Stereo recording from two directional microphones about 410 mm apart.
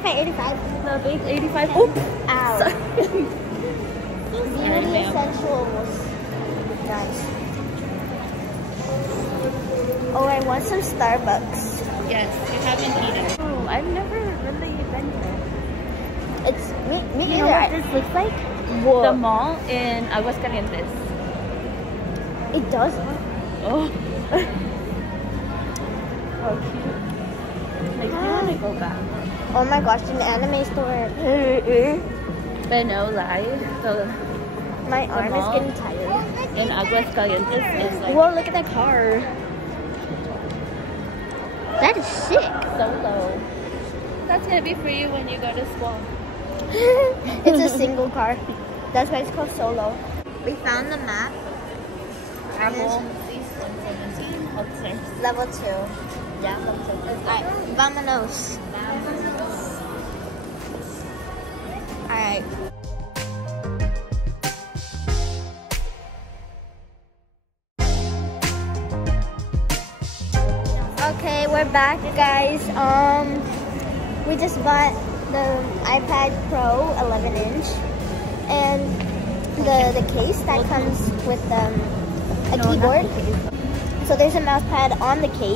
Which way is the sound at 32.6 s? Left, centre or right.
Centre.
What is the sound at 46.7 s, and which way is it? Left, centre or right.
A woman's voice, centre.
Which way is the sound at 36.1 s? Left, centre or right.
Centre.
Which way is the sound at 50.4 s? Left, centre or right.
Centre.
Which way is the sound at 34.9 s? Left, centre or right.
Centre.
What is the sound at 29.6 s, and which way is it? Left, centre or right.
Speech, centre.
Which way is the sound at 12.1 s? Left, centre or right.
Centre.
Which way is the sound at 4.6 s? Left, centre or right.
Centre.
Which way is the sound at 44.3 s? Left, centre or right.
Centre.